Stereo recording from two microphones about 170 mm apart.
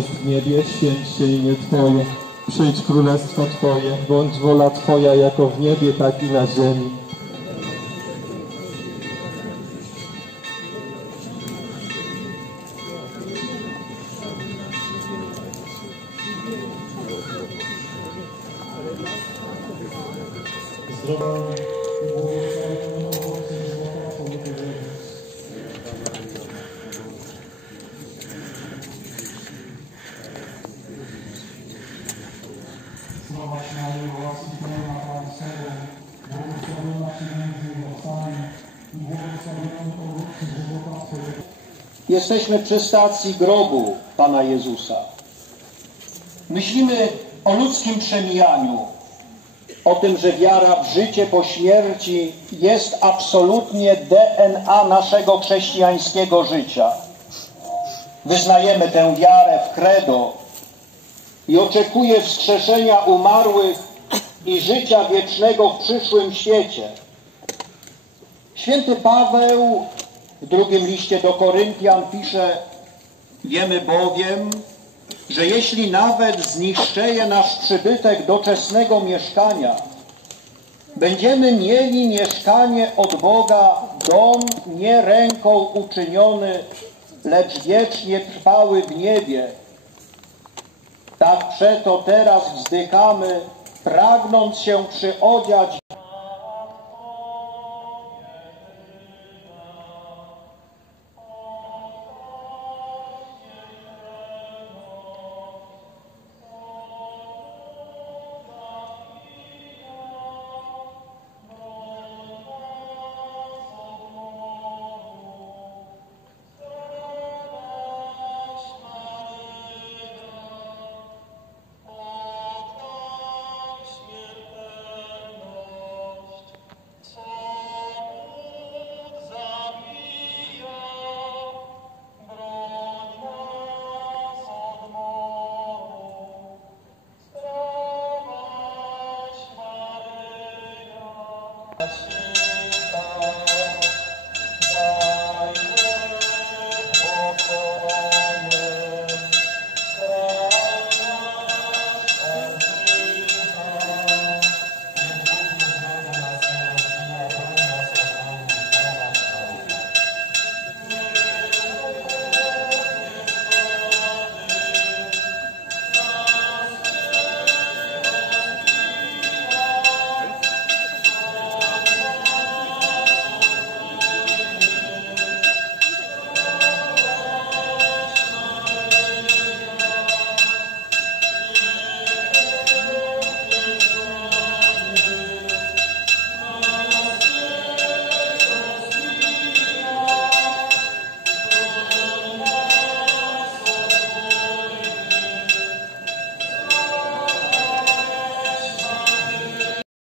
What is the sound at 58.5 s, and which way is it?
A man's voice, 45° left (ahead or behind).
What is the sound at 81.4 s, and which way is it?
Speech, 75° right (ahead or behind).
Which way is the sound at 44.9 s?
50° right (ahead or behind).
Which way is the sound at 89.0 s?
70° right (ahead or behind).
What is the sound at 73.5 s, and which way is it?
A man's voice, 85° right.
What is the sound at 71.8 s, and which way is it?
Speech, 75° right (ahead or behind).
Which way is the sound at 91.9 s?
45° right (ahead or behind).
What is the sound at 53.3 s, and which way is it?
Speech, 40° right (ahead or behind).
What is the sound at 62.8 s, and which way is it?
Speech, 35° left (ahead or behind).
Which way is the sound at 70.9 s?
45° right (ahead or behind).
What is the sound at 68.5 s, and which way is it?
A man's voice, 35° right (ahead or behind).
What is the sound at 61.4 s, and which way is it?
Speech, 60° left (ahead or behind).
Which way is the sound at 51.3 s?
60° right (ahead or behind).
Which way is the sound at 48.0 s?
70° right (ahead or behind).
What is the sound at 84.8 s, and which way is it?
Speech, 60° right (ahead or behind).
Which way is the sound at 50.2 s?
45° right (ahead or behind).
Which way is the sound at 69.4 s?
50° right (ahead or behind).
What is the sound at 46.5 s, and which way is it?
Speech, 60° right (ahead or behind).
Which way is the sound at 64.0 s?
40° left (ahead or behind).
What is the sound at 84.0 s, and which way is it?
A man's voice, 30° right (ahead or behind).